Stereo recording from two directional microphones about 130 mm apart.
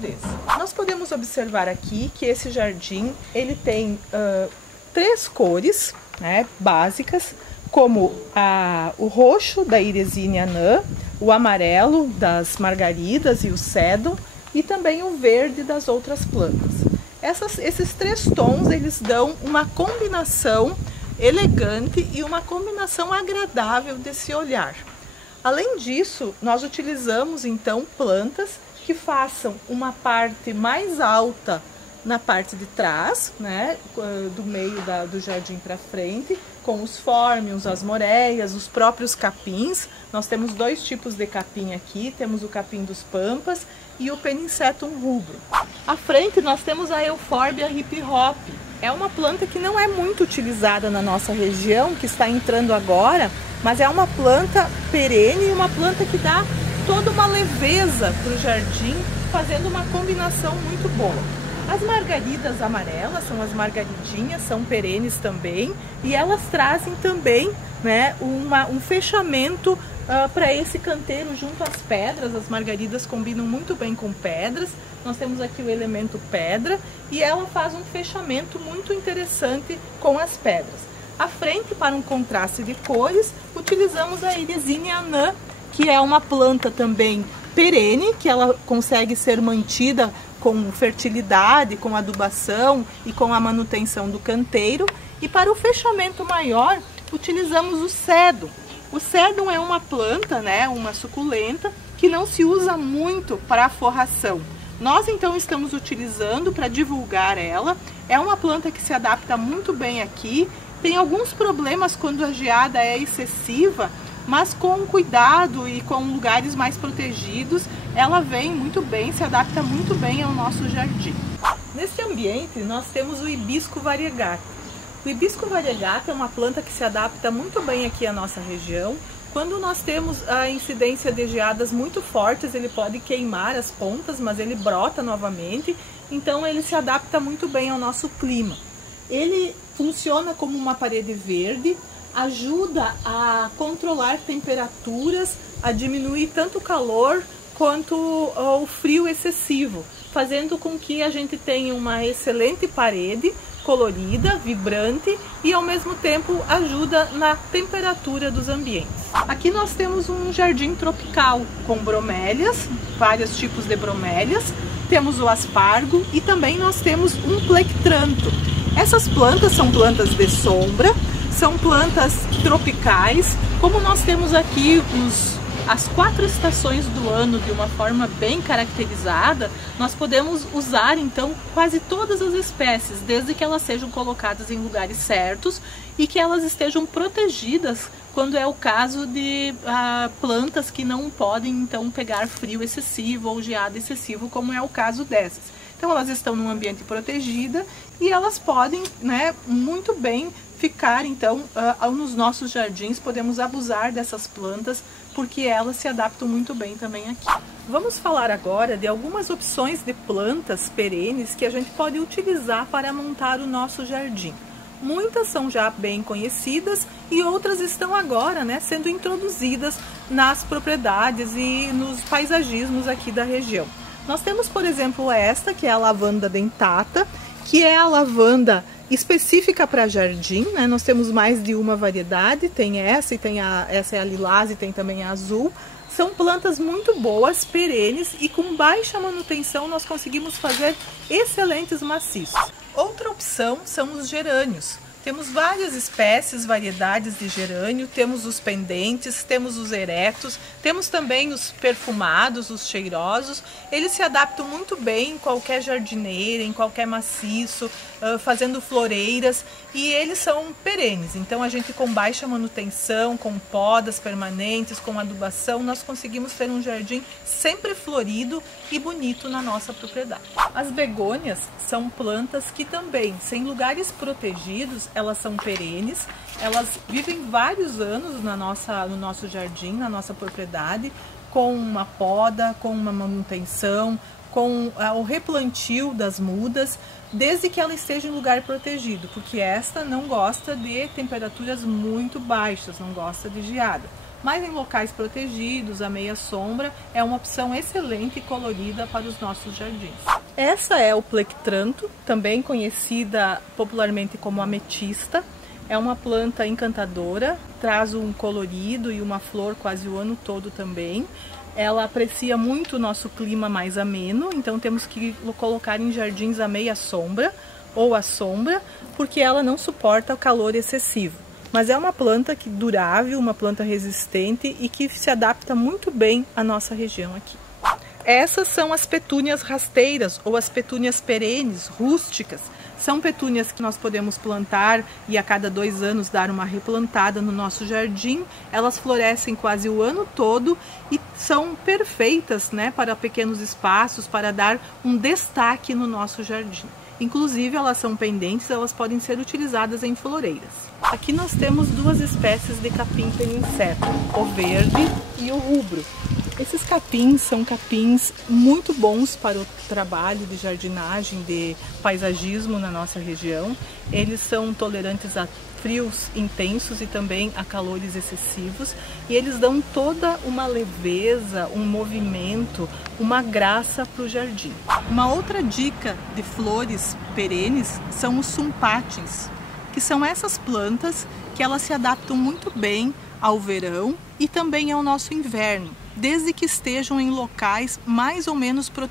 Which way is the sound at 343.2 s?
10° right (ahead or behind).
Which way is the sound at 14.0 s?
20° left (ahead or behind).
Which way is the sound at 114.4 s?
10° right (ahead or behind).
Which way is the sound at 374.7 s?
Centre (ahead or behind).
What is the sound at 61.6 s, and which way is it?
Speech, 15° right (ahead or behind).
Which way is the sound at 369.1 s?
10° right (ahead or behind).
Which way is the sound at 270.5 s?
15° right (ahead or behind).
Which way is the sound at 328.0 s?
10° right (ahead or behind).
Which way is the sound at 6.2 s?
35° left (ahead or behind).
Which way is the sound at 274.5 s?
15° right (ahead or behind).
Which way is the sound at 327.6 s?
Centre (ahead or behind).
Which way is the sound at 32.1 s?
35° left (ahead or behind).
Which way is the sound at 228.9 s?
30° right (ahead or behind).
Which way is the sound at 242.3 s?
Centre (ahead or behind).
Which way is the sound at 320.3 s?
15° right (ahead or behind).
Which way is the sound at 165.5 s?
30° left (ahead or behind).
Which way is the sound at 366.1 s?
10° right (ahead or behind).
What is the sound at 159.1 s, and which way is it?
Speech, 5° left (ahead or behind).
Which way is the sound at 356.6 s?
40° right (ahead or behind).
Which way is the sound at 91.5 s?
20° right (ahead or behind).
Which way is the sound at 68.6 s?
15° right (ahead or behind).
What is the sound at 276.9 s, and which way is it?
A woman's voice, 15° right (ahead or behind).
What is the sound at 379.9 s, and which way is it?
Speech, 5° left (ahead or behind).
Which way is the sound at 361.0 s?
15° right (ahead or behind).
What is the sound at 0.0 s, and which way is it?
A woman's voice, centre (ahead or behind).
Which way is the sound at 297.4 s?
10° right (ahead or behind).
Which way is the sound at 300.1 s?
Centre (ahead or behind).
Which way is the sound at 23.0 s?
5° left (ahead or behind).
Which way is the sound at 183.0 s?
5° left (ahead or behind).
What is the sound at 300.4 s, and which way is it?
Speech, 15° right (ahead or behind).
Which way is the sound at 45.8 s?
10° right (ahead or behind).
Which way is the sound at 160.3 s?
10° left (ahead or behind).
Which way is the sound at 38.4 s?
20° left (ahead or behind).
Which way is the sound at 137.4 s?
15° right (ahead or behind).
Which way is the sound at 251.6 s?
5° right (ahead or behind).